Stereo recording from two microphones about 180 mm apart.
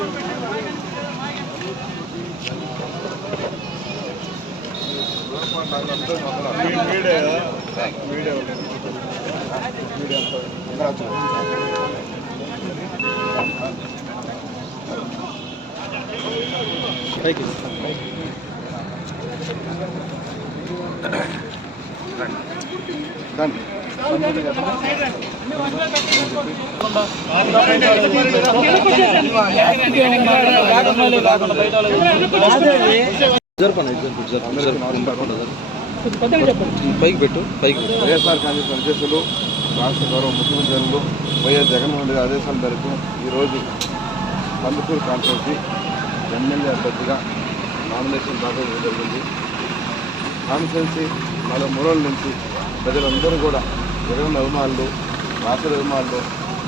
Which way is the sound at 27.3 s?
50° right (ahead or behind).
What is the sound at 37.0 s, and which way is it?
Speech, 55° left (ahead or behind).